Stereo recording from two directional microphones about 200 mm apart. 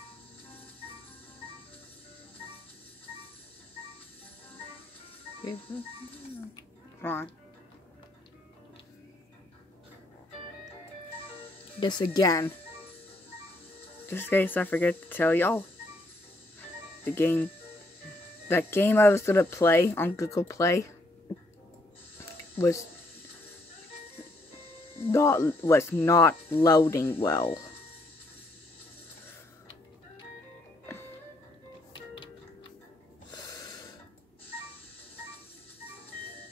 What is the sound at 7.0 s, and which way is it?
Speech, 10° left (ahead or behind).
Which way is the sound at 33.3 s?
20° left (ahead or behind).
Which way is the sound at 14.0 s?
10° left (ahead or behind).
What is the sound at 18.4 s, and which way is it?
Speech, 10° left (ahead or behind).